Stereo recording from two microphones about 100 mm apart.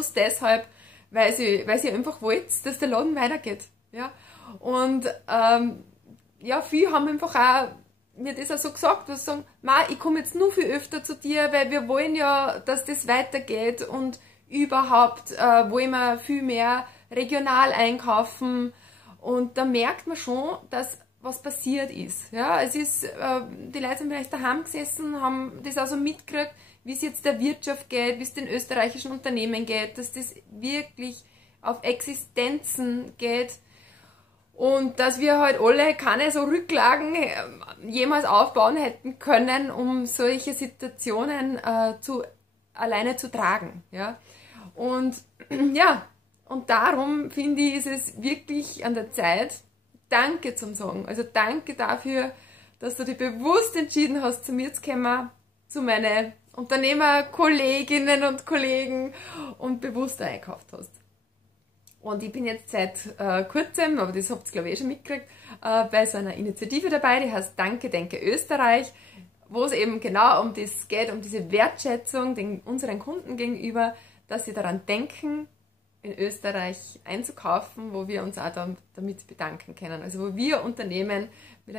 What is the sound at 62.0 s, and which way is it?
A woman's voice, 15° right (ahead or behind).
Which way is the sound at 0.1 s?
15° right (ahead or behind).